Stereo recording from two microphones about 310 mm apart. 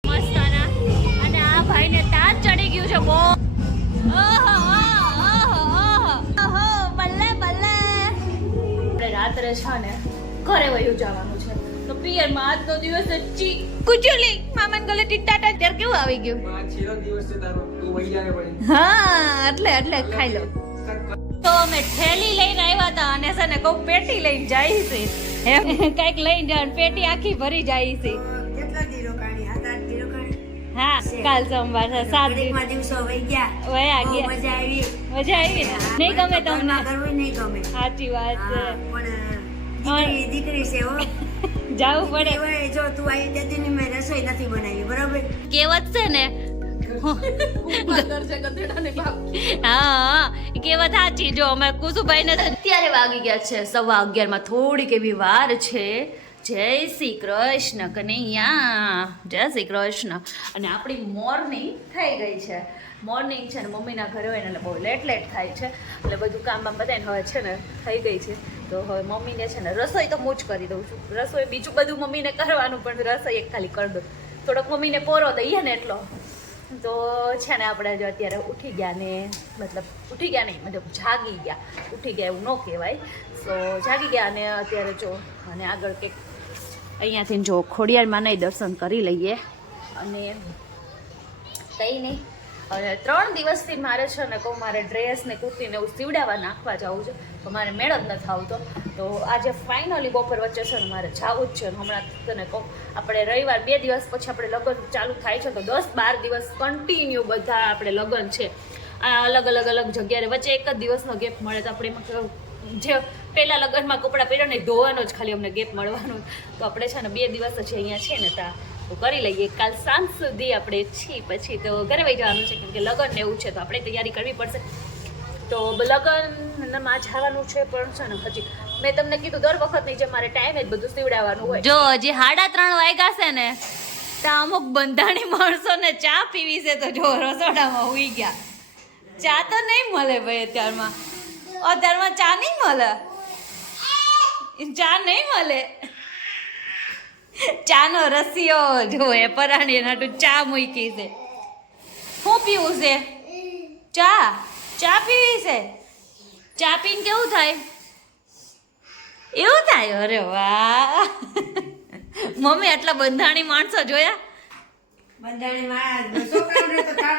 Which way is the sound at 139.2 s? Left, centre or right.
Centre.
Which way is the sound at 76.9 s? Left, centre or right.
Centre.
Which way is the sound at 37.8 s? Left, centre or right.
Centre.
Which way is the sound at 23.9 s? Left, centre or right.
Centre.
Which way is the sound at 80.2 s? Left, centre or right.
Centre.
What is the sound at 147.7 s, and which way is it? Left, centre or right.
A woman's voice, right.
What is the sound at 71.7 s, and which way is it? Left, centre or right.
A woman's voice, centre.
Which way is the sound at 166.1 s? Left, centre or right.
Centre.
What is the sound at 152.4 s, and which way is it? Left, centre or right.
A woman's voice, centre.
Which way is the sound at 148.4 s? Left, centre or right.
Centre.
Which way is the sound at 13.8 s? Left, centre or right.
Centre.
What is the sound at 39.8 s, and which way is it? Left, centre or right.
A woman's voice, centre.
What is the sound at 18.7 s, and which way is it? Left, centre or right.
A woman's voice, centre.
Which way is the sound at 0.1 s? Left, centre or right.
Centre.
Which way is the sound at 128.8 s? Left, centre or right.
Centre.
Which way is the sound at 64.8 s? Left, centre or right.
Centre.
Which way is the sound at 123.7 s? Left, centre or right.
Centre.